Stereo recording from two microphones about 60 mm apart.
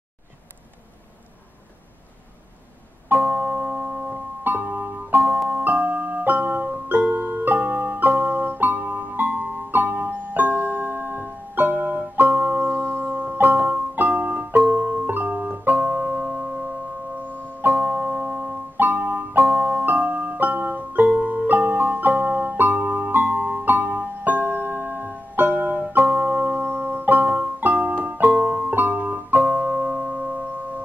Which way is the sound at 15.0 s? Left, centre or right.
Right.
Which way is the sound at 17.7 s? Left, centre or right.
Right.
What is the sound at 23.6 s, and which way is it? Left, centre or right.
Music, right.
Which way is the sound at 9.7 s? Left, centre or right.
Right.